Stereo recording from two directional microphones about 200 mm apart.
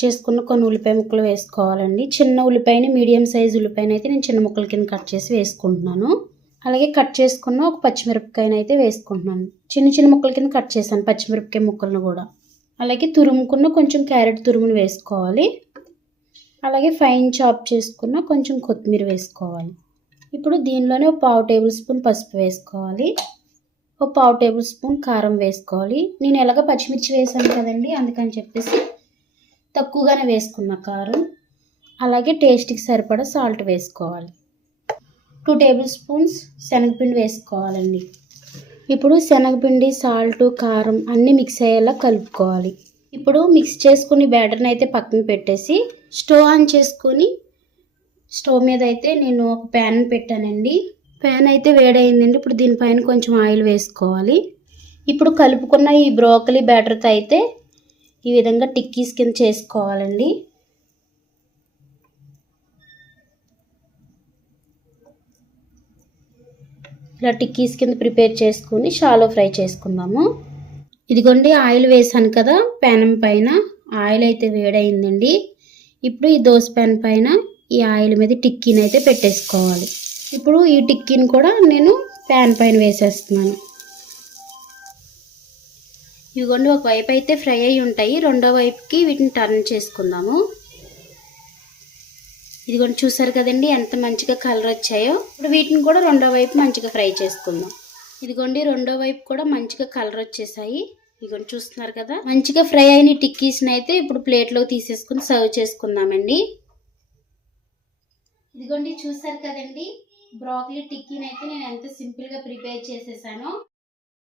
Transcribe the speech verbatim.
చేసుకున్న కొన్ని ఉల్లిపాయ ముక్కలు వేసుకోవాలండి. చిన్న ఉల్లిపాయని మీడియం సైజు ఉల్లిపాయని అయితే నేను చిన్న ముక్కల కింద కట్ చేసి వేసుకుంటున్నాను. అలాగే కట్ చేసుకున్న ఒక పచ్చిమిరపకాయని అయితే వేసుకుంటున్నాను. చిన్న చిన్న ముక్కల కింద కట్ చేశాను పచ్చిమిరపకాయ ముక్కలను కూడా. అలాగే తురుముకున్న కొంచెం క్యారెట్ తురుమును వేసుకోవాలి. అలాగే ఫైన్ చాప్ చేసుకున్న కొంచెం కొత్తిమీర వేసుకోవాలి. ఇప్పుడు దీనిలోనే ఒక పావు టేబుల్ స్పూన్ పసుపు వేసుకోవాలి. ఒక పావు టేబుల్ స్పూన్ కారం వేసుకోవాలి. నేను ఎలాగ పచ్చిమిర్చి వేసాను కదండి, అందుకని చెప్పేసి తక్కువగానే వేసుకున్న కారం. అలాగే టేస్ట్కి సరిపడా సాల్ట్ వేసుకోవాలి. టూ టేబుల్ స్పూన్స్ శనగపిండి వేసుకోవాలండి. ఇప్పుడు శనగపిండి, సాల్ట్, కారం అన్నీ మిక్స్ అయ్యేలా కలుపుకోవాలి. ఇప్పుడు మిక్స్ చేసుకుని బ్యాటర్ని అయితే పక్కన పెట్టేసి స్టవ్ ఆన్ చేసుకొని స్టవ్ మీద అయితే నేను ఒక ప్యాన్ పెట్టానండి. ప్యాన్ అయితే వేడైందండి. ఇప్పుడు దీనిపైన కొంచెం ఆయిల్ వేసుకోవాలి. ఇప్పుడు కలుపుకున్న ఈ బ్రోకలీ బ్యాటర్తో అయితే ఈ విధంగా టిక్కీస్ కింద చేసుకోవాలండి. ఇలా టిక్కీస్ కింద ప్రిపేర్ చేసుకుని షాలో ఫ్రై చేసుకుందాము. ఇదిగోండి ఆయిల్ వేసాను కదా ప్యాన్ పైన, ఆయిల్ అయితే వేడైందండి. ఇప్పుడు ఈ దోశ ప్యాన్ పైన ఈ ఆయిల్ మీద టిక్కీని అయితే పెట్టేసుకోవాలి. ఇప్పుడు ఈ టిక్కీని కూడా నేను ప్యాన్ పైన వేసేస్తున్నాను. ఇదిగోండి ఒకవైపు అయితే ఫ్రై అయి ఉంటాయి, రెండో వైపుకి వీటిని టర్న్ చేసుకుందాము. ఇదిగోండి చూసారు కదండి ఎంత మంచిగా కలర్ వచ్చాయో. ఇప్పుడు వీటిని కూడా రెండో వైపు మంచిగా ఫ్రై చేసుకుందాం. ఇదిగోండి రెండో వైపు కూడా మంచిగా కలర్ వచ్చేసాయి. ఇదిగోండి చూస్తున్నారు కదా, మంచిగా ఫ్రై అయిన టిక్కీస్ని అయితే ఇప్పుడు ప్లేట్లో తీసేసుకుని సర్వ్ చేసుకుందామండి. ఇదిగోండి చూసారు కదండి బ్రోకలీ టిక్కీని అయితే నేను ఎంత సింపుల్గా ప్రిపేర్ చేసేసానో.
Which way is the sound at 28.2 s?
50° right (ahead or behind).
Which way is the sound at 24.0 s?
25° right (ahead or behind).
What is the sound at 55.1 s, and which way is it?
A woman's voice, 10° right (ahead or behind).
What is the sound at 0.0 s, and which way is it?
A woman's voice, 20° right (ahead or behind).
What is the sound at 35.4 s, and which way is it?
Speech, 35° right (ahead or behind).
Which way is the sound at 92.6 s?
50° left (ahead or behind).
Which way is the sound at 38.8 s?
20° right (ahead or behind).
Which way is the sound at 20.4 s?
25° right (ahead or behind).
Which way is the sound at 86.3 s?
45° left (ahead or behind).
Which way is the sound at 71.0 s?
50° right (ahead or behind).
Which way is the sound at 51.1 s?
60° right (ahead or behind).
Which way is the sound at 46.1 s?
60° right (ahead or behind).